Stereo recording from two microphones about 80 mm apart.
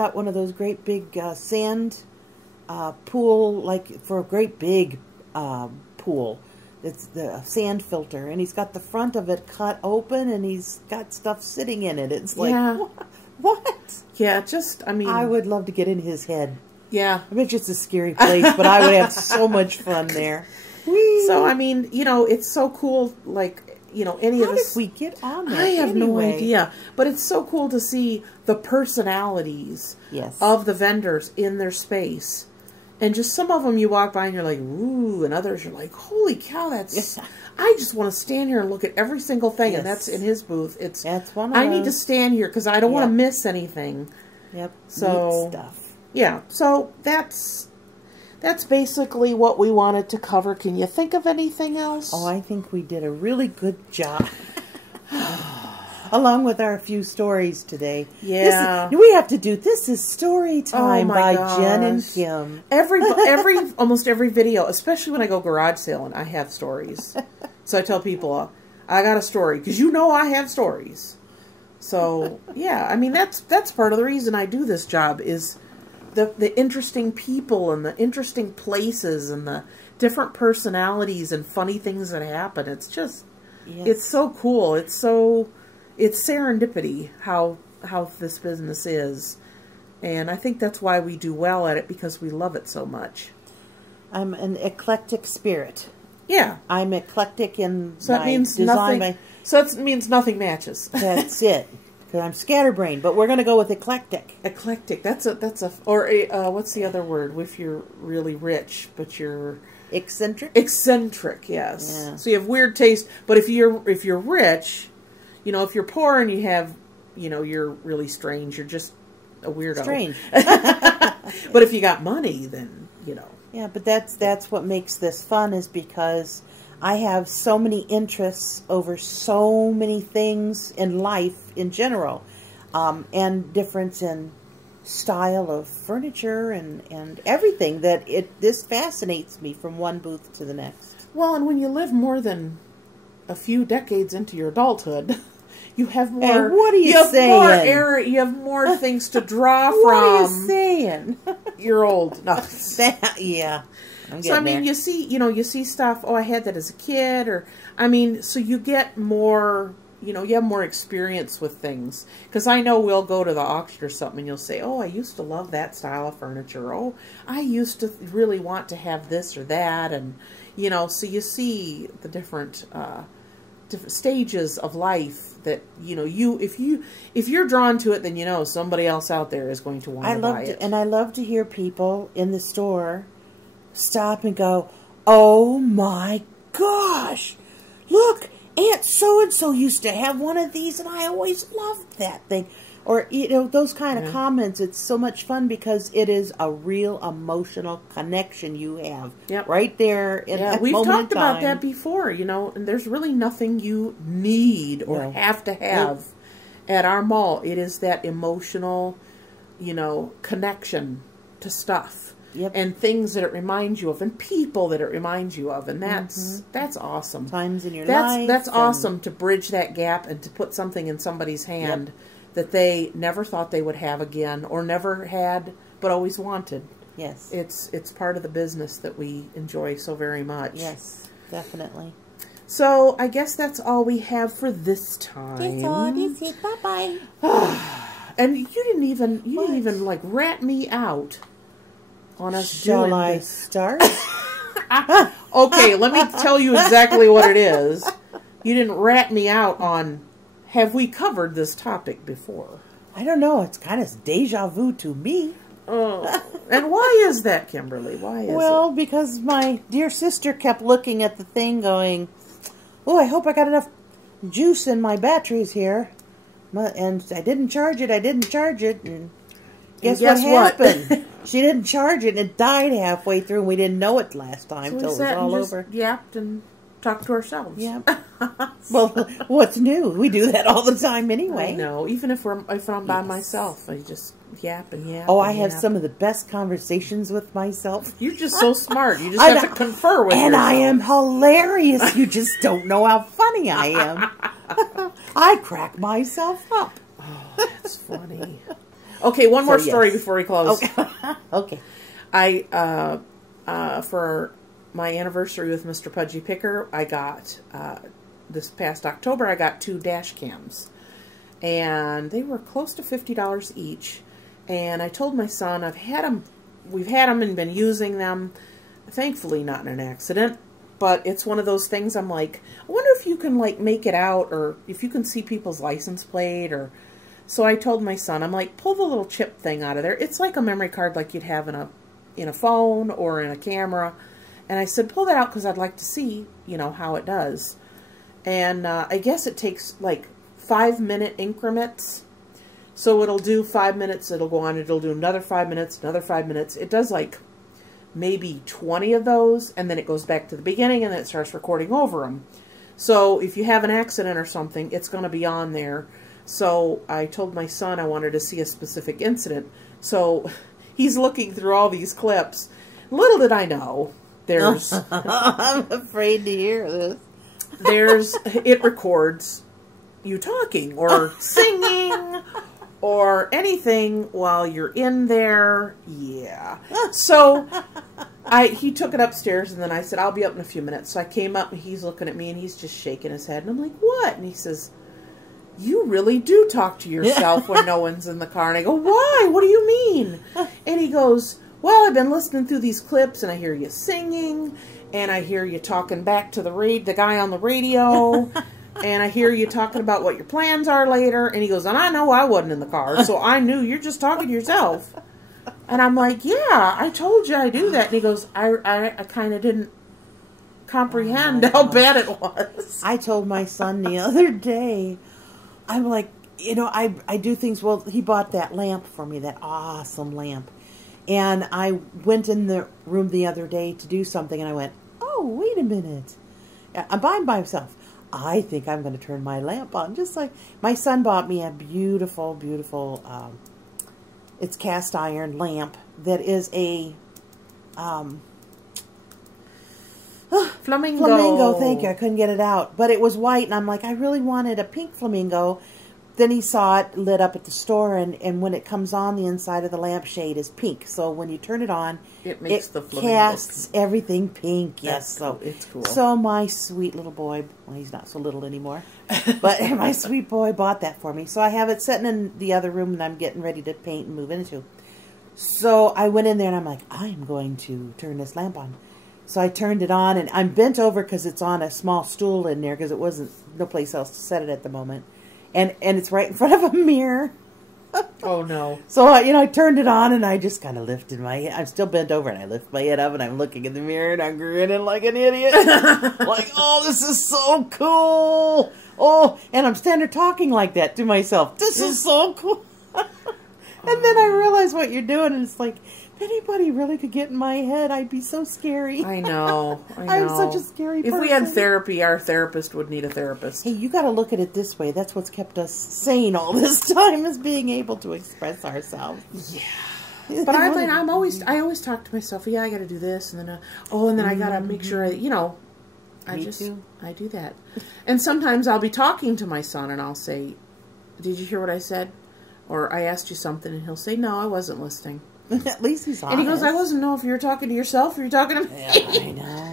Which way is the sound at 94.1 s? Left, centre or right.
Right.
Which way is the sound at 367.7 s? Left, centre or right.
Left.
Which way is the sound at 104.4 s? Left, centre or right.
Left.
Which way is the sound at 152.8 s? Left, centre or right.
Right.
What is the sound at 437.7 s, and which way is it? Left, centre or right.
Speech, right.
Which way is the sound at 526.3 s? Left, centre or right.
Left.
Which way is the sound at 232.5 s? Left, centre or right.
Left.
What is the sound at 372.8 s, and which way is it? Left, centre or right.
Speech, left.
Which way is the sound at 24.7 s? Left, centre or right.
Right.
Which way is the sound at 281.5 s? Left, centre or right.
Left.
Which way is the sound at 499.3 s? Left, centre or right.
Left.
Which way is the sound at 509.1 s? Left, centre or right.
Left.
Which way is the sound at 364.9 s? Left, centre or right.
Right.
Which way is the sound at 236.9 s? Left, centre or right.
Left.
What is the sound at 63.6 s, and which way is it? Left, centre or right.
A woman's voice, left.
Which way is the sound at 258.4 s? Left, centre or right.
Right.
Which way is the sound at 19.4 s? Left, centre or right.
Right.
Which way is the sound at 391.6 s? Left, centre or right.
Left.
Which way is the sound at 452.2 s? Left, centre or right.
Left.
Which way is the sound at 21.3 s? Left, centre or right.
Left.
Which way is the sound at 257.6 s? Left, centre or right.
Left.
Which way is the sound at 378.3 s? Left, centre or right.
Left.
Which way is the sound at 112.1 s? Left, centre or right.
Left.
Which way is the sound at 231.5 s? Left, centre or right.
Right.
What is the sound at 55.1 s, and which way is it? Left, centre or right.
Gasp, left.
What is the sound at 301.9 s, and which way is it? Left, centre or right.
Speech, left.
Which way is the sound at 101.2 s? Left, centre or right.
Right.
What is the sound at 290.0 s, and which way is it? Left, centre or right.
A woman's voice, right.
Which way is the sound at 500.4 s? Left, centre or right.
Right.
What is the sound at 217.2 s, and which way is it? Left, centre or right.
A woman's voice, right.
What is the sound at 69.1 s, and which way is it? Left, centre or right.
Speech, left.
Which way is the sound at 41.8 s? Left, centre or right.
Left.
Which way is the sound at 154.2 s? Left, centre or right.
Left.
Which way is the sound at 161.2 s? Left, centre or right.
Left.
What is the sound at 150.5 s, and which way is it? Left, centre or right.
A woman's voice, right.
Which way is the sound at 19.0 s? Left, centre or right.
Left.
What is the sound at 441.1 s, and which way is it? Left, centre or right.
Speech, right.